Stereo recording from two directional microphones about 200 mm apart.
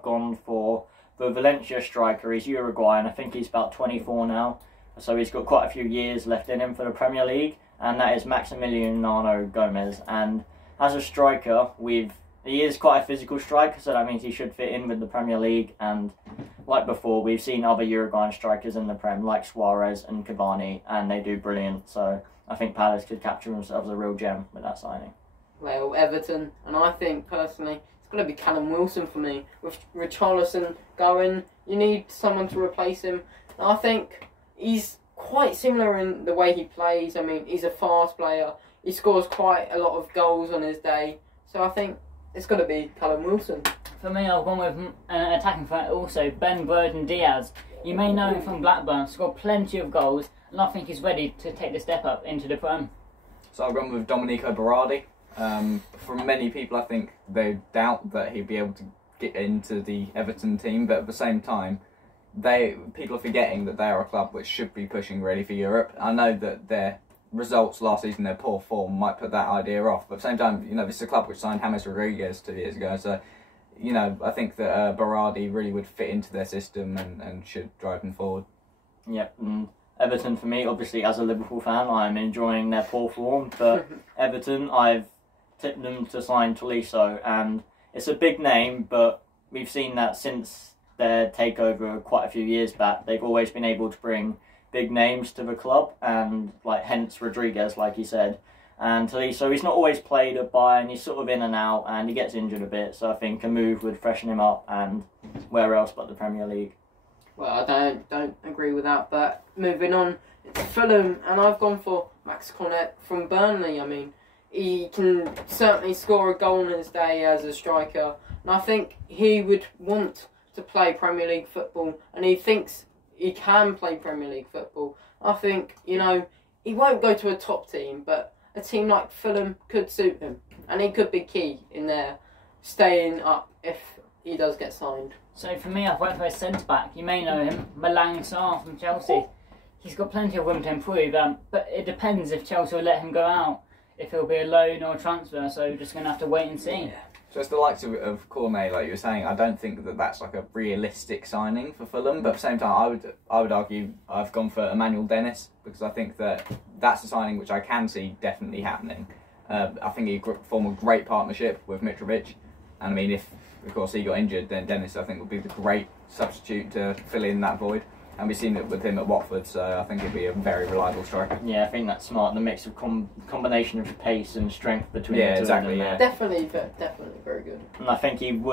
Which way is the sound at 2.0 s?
5° left (ahead or behind).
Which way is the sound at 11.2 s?
15° left (ahead or behind).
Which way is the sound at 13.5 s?
20° left (ahead or behind).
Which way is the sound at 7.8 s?
10° left (ahead or behind).